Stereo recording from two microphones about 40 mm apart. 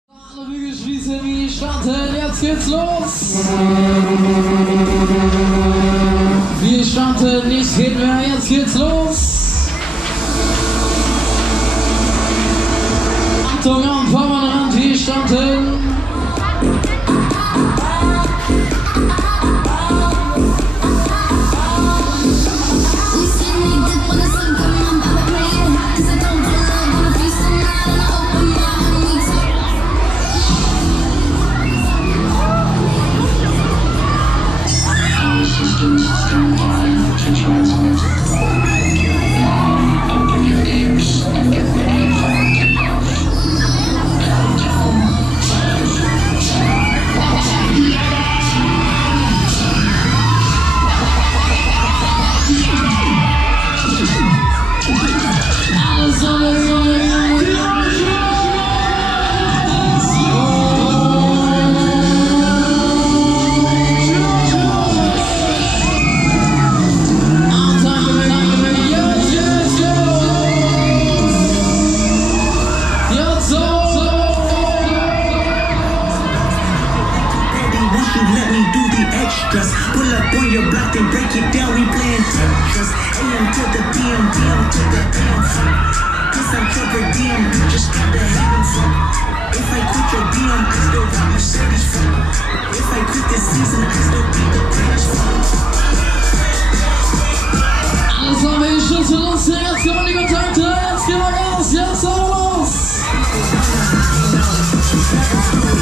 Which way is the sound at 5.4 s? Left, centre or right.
Left.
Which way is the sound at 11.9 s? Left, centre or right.
Centre.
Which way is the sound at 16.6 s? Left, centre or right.
Left.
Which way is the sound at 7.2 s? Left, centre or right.
Centre.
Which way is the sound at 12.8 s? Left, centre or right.
Centre.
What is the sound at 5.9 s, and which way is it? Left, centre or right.
Vehicle, centre.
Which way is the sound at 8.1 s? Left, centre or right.
Centre.